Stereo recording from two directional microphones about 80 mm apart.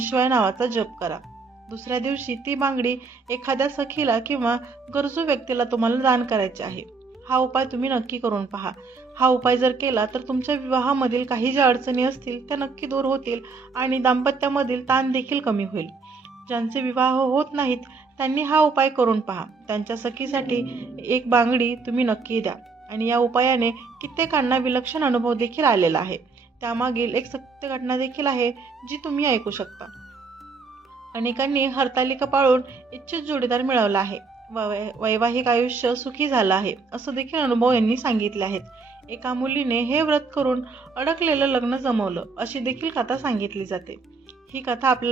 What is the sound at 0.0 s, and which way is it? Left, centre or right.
Speech, right.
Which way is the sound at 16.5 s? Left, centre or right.
Right.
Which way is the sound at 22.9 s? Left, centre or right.
Right.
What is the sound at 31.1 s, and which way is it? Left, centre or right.
A woman's voice, right.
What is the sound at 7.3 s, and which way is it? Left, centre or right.
Speech, right.